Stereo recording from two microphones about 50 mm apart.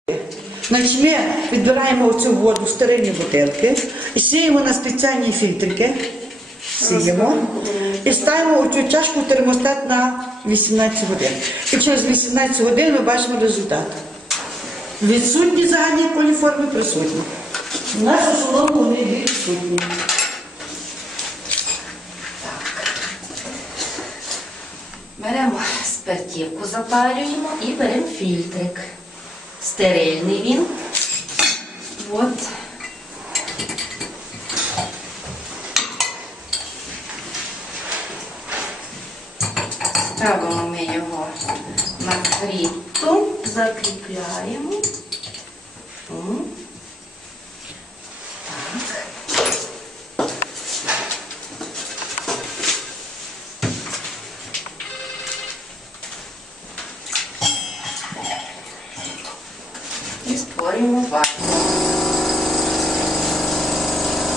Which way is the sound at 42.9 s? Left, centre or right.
Centre.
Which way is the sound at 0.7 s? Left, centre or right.
Right.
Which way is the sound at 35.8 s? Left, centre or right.
Centre.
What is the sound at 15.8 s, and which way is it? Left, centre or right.
A woman's voice, right.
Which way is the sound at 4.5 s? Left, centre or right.
Right.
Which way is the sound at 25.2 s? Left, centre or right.
Centre.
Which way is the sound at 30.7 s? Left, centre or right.
Centre.